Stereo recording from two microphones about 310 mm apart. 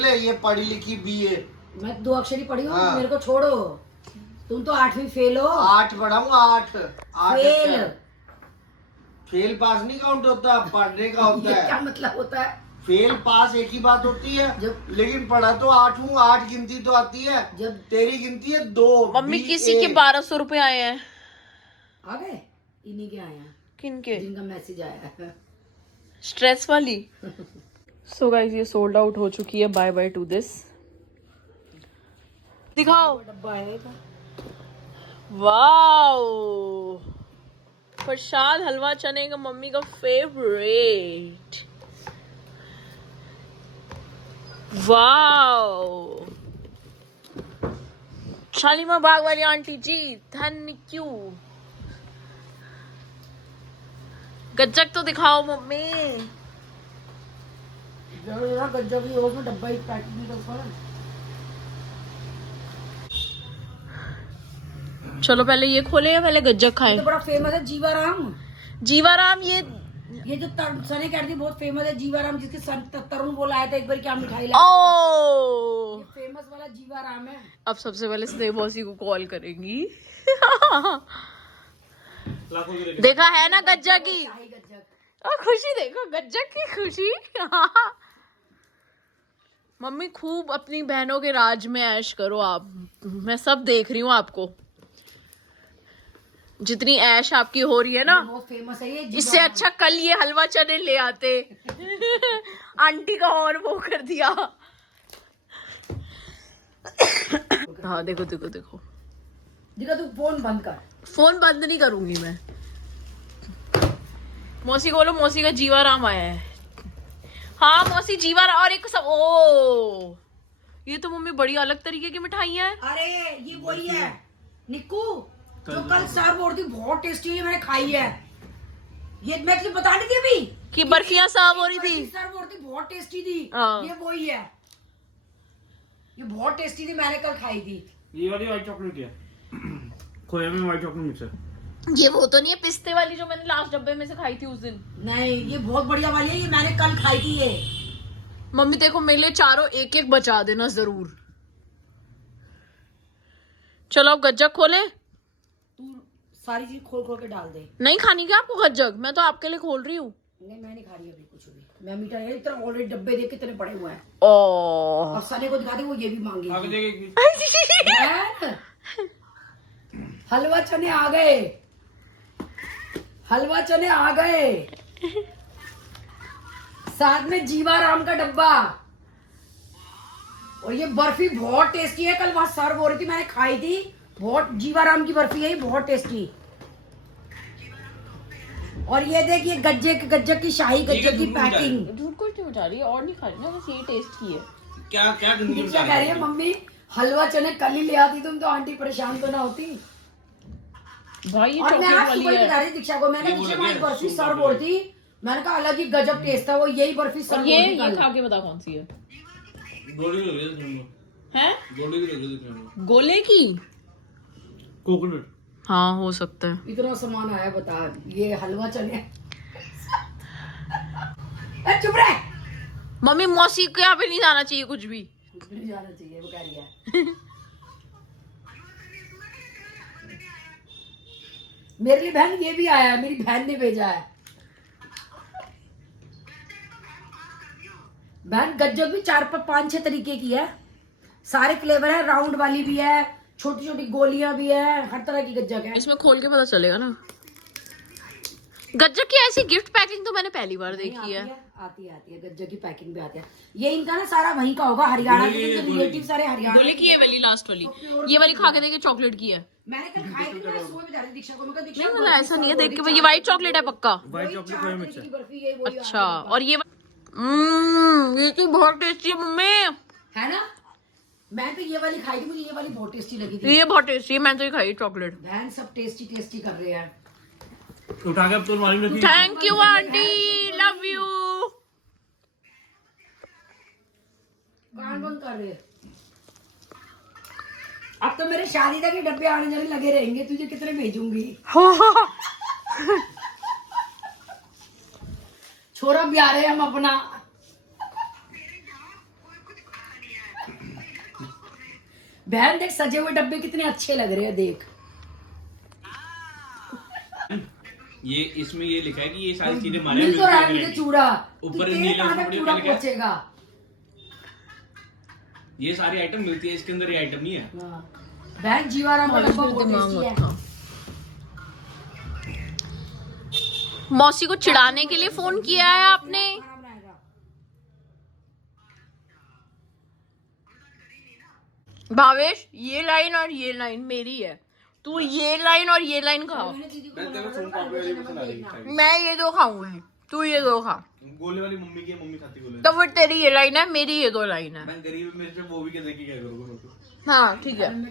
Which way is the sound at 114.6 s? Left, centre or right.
Centre.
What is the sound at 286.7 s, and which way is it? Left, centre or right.
Stir, centre.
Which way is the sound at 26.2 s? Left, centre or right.
Centre.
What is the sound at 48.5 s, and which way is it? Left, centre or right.
A woman's voice, centre.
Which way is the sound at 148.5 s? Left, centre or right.
Centre.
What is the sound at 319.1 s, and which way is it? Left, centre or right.
Speech, centre.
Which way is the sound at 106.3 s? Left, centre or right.
Centre.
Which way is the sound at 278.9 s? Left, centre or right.
Centre.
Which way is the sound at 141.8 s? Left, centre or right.
Centre.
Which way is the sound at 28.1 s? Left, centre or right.
Right.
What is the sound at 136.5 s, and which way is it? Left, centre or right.
A woman's voice, right.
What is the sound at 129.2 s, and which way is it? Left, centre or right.
A woman's voice, centre.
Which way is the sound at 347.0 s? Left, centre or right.
Centre.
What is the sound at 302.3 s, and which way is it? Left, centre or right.
A woman's voice, centre.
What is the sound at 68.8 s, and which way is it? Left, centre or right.
A woman's voice, centre.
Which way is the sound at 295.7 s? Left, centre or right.
Centre.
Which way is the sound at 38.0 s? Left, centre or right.
Centre.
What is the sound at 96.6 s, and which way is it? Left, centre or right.
A woman's voice, centre.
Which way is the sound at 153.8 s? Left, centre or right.
Centre.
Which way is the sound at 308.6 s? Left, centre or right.
Left.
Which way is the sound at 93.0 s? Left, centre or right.
Centre.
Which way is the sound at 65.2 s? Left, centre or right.
Centre.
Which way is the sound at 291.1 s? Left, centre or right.
Centre.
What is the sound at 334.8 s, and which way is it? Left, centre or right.
A woman's voice, centre.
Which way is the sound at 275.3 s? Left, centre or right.
Right.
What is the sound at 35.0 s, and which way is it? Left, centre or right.
Speech, centre.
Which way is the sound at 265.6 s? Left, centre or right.
Centre.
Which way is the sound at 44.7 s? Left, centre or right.
Right.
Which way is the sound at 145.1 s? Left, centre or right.
Centre.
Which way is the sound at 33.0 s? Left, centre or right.
Right.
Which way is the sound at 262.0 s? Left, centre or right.
Centre.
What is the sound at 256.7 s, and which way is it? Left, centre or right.
A woman's voice, centre.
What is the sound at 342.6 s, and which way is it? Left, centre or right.
A woman's voice, centre.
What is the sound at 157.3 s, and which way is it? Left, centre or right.
A woman's voice, centre.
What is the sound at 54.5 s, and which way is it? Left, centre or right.
A woman's voice, centre.